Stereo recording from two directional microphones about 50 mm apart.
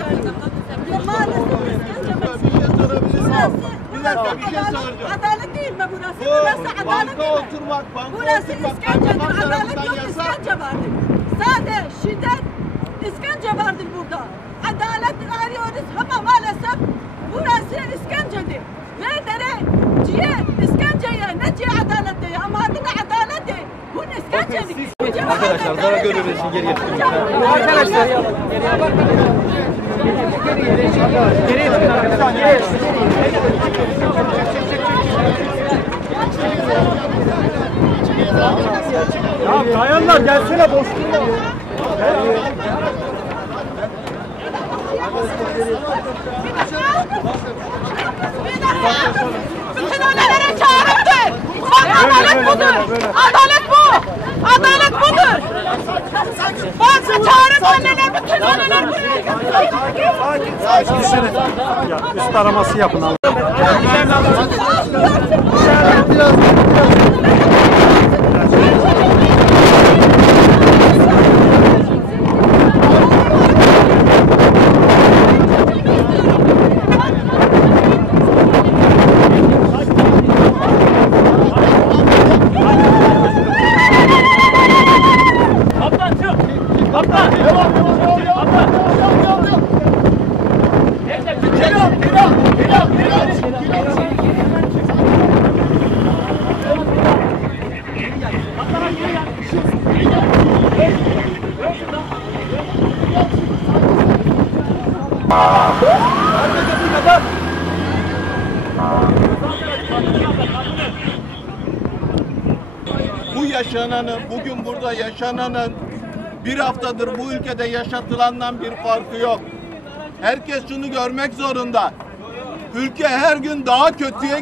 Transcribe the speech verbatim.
Adalet değil mi burası? Burası adalet değil mi? Burası işkencedir. Adalet yok, işkence vardır. Sadece şiddet, işkence vardır burada. Adalet arıyoruz ama maalesef burası işkencedir. Ve dere ciye işkenceye, ne ciye adalet değil ama adına adalet değil. Bu işkencelik. Arkadaşlar zarar görüyoruz için geri getirin. Arkadaşlar geriye çıkın arkadaşlar. Geriye ya dayanlar gelsene boş durma. Bütün annelere çağrımdır. Bak adalet budur. Adalet bu. Adalet budur. Bak çağırın anneler, bütün anneler buraya. Sakin, sakin, sakin. Ya üst araması yapın. Biraz, bu yaşananın, bugün burada yaşananın bir haftadır bu ülkede yaşatılandan bir farkı yok. Herkes şunu görmek zorunda. Ülke her gün daha kötüye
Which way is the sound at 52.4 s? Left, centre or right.
Right.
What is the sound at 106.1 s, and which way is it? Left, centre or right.
Emergency vehicle, centre.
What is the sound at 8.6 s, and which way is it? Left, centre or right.
Speech, left.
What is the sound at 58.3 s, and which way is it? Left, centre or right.
Speech, right.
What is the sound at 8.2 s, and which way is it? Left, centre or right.
Speech, centre.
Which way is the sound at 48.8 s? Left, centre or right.
Centre.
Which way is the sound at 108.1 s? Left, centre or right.
Right.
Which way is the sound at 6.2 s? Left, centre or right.
Left.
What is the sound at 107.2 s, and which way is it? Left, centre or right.
Vehicle, right.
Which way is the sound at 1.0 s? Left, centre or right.
Centre.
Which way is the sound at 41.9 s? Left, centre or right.
Right.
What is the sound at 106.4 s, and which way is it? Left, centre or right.
Speech, left.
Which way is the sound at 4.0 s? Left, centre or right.
Left.